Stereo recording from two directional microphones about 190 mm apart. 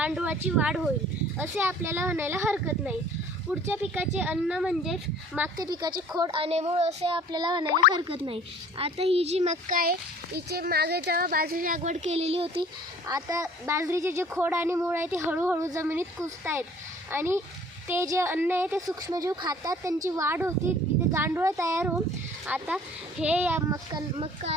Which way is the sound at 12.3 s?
30° right (ahead or behind).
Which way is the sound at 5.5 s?
20° right (ahead or behind).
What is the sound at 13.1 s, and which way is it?
A woman's voice, 20° right (ahead or behind).